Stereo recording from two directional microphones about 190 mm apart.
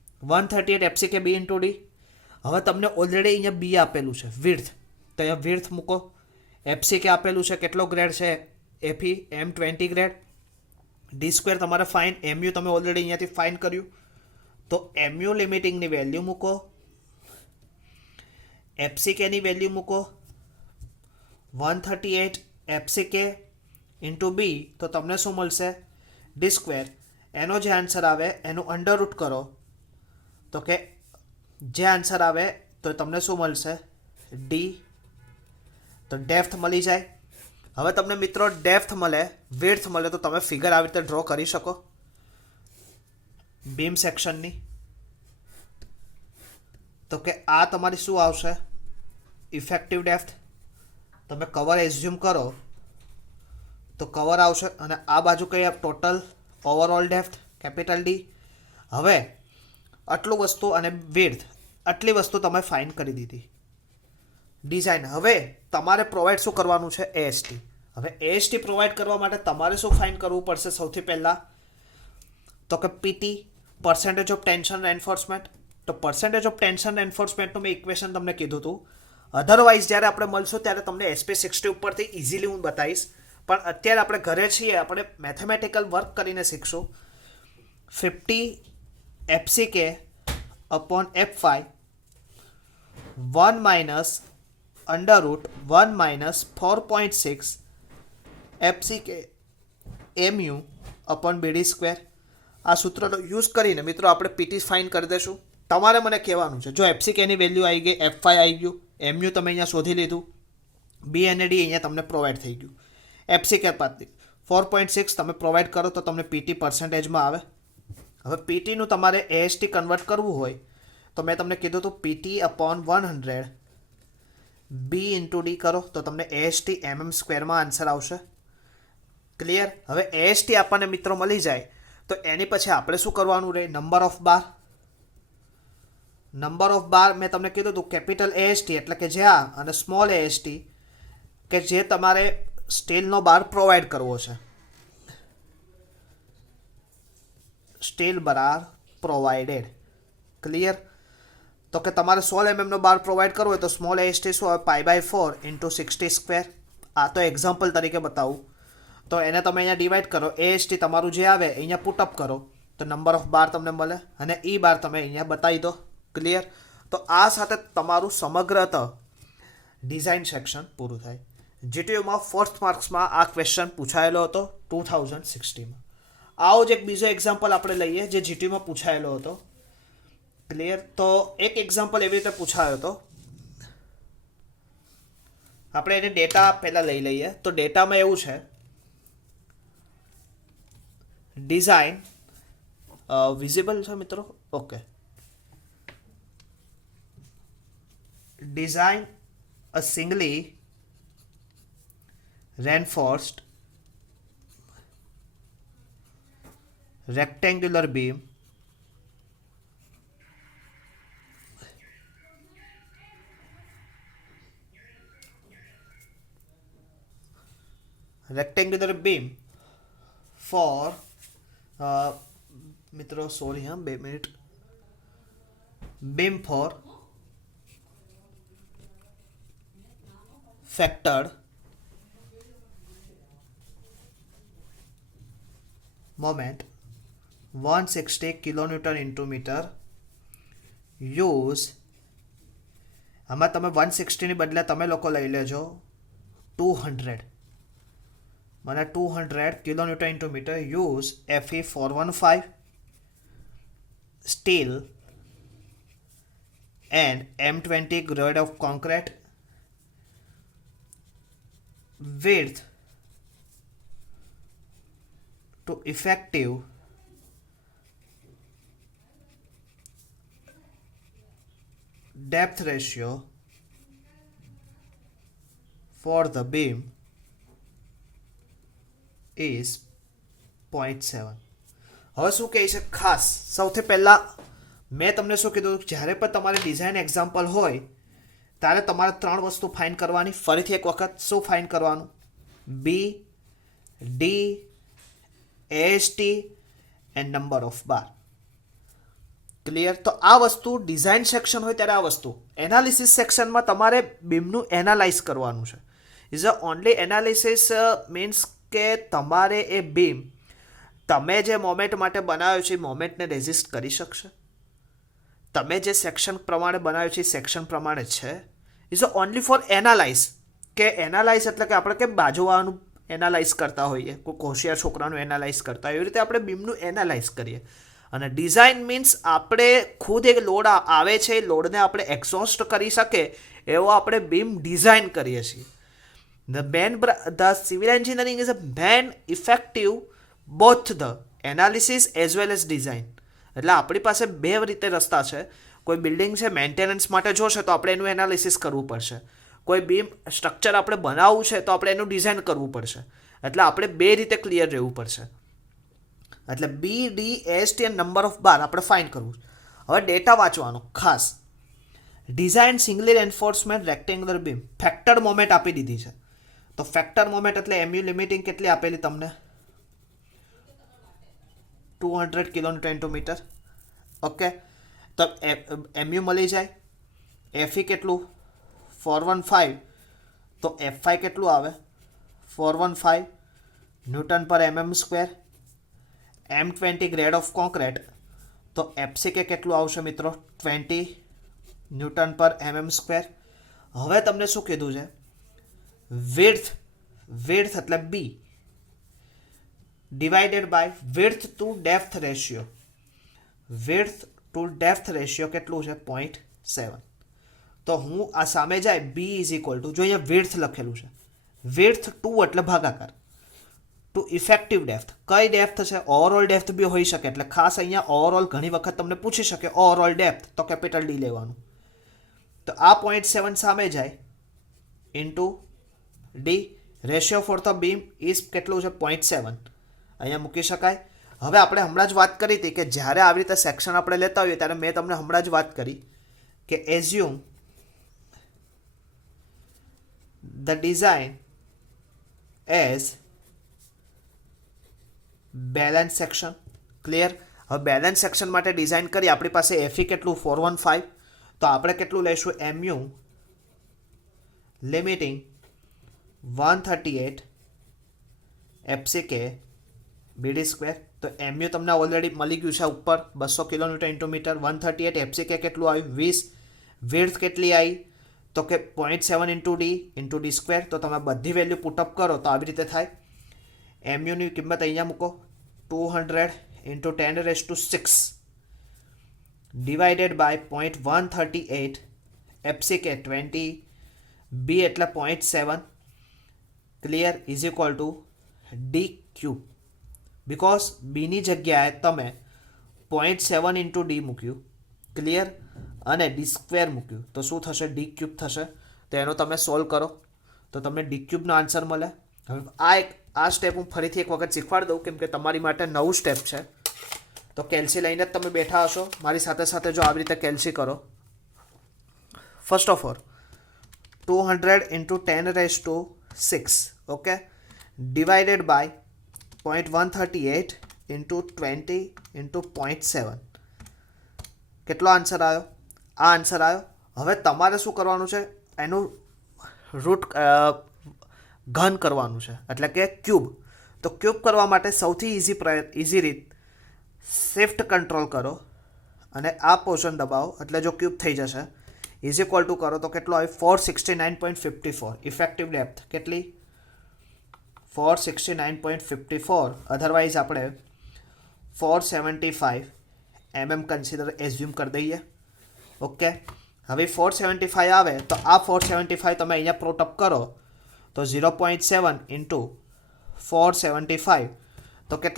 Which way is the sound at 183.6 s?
15° left (ahead or behind).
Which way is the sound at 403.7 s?
35° left (ahead or behind).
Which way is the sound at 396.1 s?
30° left (ahead or behind).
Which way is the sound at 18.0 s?
40° left (ahead or behind).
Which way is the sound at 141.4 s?
25° left (ahead or behind).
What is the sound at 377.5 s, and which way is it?
Speech, 25° left (ahead or behind).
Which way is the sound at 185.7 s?
45° left (ahead or behind).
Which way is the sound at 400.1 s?
35° left (ahead or behind).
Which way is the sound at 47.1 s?
35° left (ahead or behind).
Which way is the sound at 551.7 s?
25° left (ahead or behind).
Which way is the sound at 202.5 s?
50° left (ahead or behind).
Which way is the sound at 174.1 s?
35° left (ahead or behind).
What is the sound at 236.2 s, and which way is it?
Speech, 50° left (ahead or behind).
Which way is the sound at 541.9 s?
10° left (ahead or behind).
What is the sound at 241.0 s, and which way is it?
Speech, 50° left (ahead or behind).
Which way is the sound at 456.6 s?
30° left (ahead or behind).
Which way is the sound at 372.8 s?
20° left (ahead or behind).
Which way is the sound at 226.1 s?
50° left (ahead or behind).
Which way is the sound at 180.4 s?
35° left (ahead or behind).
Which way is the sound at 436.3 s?
35° left (ahead or behind).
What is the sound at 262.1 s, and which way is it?
Speech, 50° left (ahead or behind).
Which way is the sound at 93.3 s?
25° left (ahead or behind).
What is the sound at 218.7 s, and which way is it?
Speech, 35° left (ahead or behind).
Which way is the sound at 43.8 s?
35° left (ahead or behind).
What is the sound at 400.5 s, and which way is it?
Speech, 40° left (ahead or behind).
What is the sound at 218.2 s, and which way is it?
A man's voice, 20° left (ahead or behind).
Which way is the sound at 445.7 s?
25° left (ahead or behind).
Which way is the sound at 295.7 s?
35° left (ahead or behind).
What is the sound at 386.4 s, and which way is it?
Speech, 25° left (ahead or behind).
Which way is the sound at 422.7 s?
30° left (ahead or behind).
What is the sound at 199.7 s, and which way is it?
A man's voice, 50° left (ahead or behind).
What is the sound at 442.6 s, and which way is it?
Speech, 30° left (ahead or behind).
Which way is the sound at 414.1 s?
35° left (ahead or behind).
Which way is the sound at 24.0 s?
30° left (ahead or behind).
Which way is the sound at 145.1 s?
25° left (ahead or behind).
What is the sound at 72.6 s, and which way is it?
Speech, 35° left (ahead or behind).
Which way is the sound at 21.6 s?
30° left (ahead or behind).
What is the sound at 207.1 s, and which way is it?
A man's voice, 45° left (ahead or behind).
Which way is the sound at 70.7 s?
35° left (ahead or behind).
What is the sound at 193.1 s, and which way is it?
Speech, 30° left (ahead or behind).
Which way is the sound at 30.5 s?
25° left (ahead or behind).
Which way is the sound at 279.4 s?
50° left (ahead or behind).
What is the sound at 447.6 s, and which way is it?
Speech, 15° left (ahead or behind).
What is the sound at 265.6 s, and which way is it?
Speech, 45° left (ahead or behind).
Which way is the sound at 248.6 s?
50° left (ahead or behind).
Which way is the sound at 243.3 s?
45° left (ahead or behind).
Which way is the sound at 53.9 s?
35° left (ahead or behind).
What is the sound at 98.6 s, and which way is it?
Speech, 25° left (ahead or behind).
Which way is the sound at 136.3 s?
30° left (ahead or behind).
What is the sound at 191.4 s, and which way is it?
Speech, 35° left (ahead or behind).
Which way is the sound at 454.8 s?
35° left (ahead or behind).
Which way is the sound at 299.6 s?
20° left (ahead or behind).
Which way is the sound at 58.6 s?
30° left (ahead or behind).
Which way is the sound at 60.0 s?
20° left (ahead or behind).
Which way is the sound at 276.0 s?
45° left (ahead or behind).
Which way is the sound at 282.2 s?
25° left (ahead or behind).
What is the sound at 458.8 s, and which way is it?
Speech, 25° left (ahead or behind).